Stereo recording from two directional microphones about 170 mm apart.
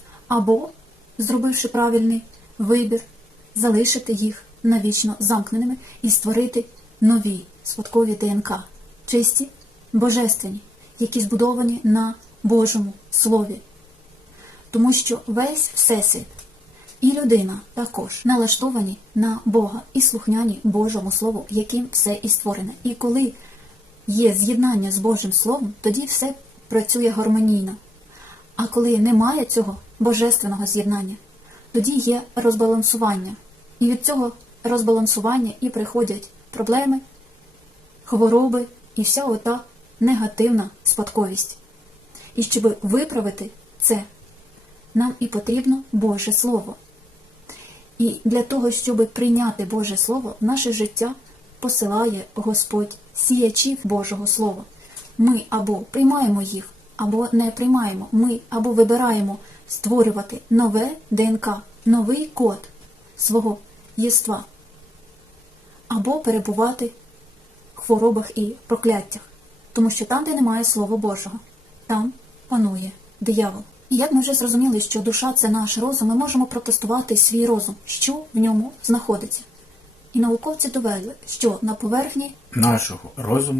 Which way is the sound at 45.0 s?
15° right (ahead or behind).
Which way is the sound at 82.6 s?
15° left (ahead or behind).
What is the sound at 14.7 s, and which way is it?
Speech, 15° right (ahead or behind).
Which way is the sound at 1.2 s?
15° right (ahead or behind).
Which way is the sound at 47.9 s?
15° right (ahead or behind).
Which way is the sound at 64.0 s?
15° right (ahead or behind).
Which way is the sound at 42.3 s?
15° right (ahead or behind).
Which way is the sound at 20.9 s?
15° right (ahead or behind).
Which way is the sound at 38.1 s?
15° right (ahead or behind).